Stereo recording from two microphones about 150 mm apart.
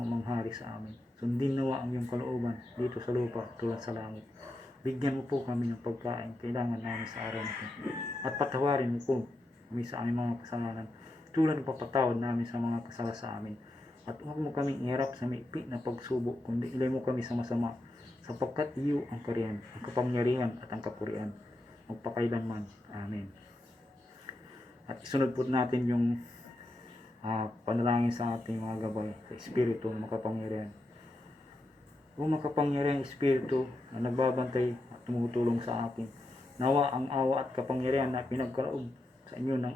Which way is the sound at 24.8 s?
30° right (ahead or behind).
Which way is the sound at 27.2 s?
40° right (ahead or behind).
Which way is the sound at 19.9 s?
25° right (ahead or behind).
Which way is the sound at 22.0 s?
30° right (ahead or behind).